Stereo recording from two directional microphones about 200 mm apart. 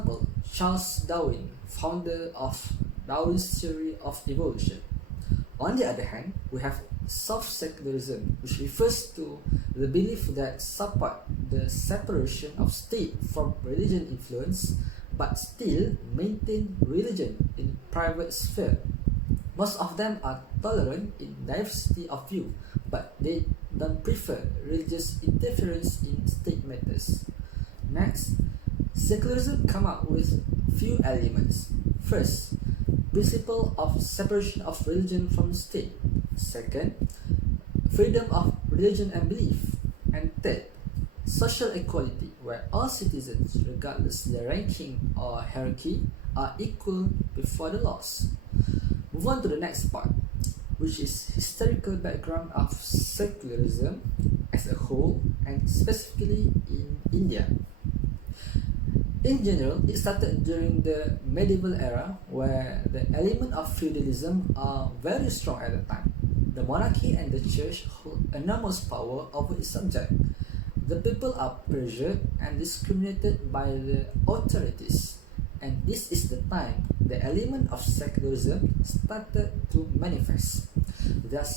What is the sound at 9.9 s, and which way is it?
A woman's voice, 15° right (ahead or behind).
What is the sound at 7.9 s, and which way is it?
A woman's voice, 15° right (ahead or behind).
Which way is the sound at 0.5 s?
15° right (ahead or behind).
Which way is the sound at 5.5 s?
15° right (ahead or behind).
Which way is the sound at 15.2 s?
15° right (ahead or behind).